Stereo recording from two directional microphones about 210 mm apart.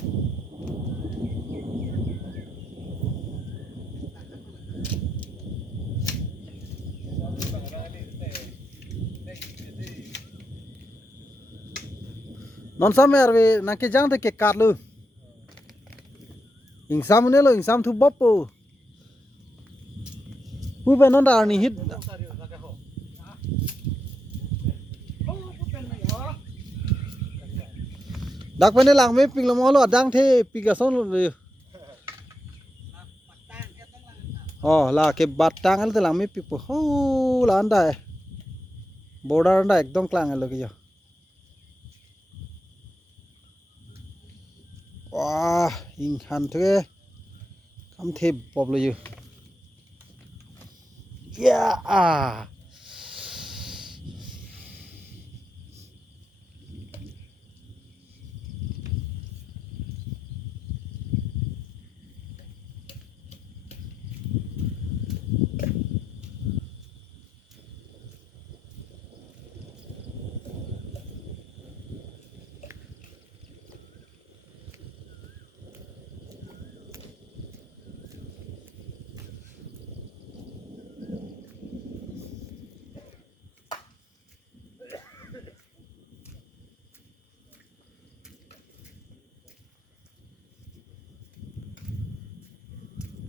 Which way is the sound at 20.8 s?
10° left (ahead or behind).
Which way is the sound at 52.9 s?
5° right (ahead or behind).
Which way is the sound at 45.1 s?
Centre (ahead or behind).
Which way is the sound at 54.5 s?
5° right (ahead or behind).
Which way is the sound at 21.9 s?
20° right (ahead or behind).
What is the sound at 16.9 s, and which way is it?
Speech, 15° left (ahead or behind).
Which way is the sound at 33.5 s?
10° right (ahead or behind).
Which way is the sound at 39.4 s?
Centre (ahead or behind).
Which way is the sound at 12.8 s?
10° left (ahead or behind).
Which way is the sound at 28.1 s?
Centre (ahead or behind).